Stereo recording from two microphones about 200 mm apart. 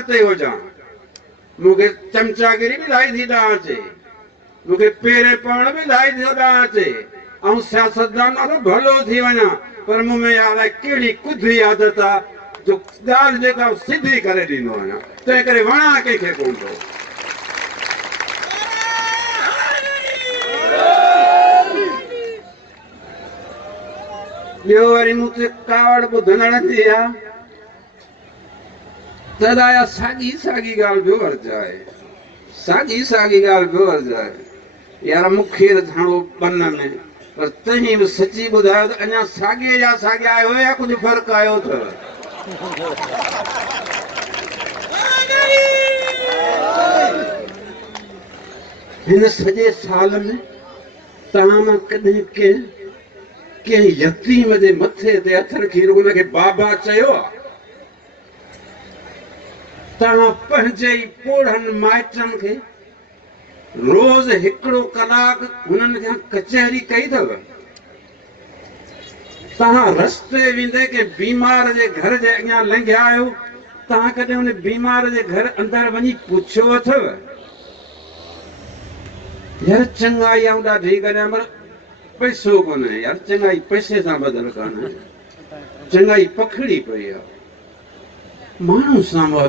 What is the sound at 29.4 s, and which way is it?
A man's voice, 55° right (ahead or behind).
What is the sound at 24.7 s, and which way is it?
Speech, 50° right (ahead or behind).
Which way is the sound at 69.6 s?
60° right (ahead or behind).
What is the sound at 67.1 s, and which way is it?
A man's voice, 60° right (ahead or behind).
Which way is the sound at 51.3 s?
60° right (ahead or behind).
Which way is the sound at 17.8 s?
55° right (ahead or behind).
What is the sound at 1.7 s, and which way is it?
A man's voice, 55° right (ahead or behind).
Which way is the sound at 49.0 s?
60° right (ahead or behind).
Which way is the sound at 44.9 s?
55° right (ahead or behind).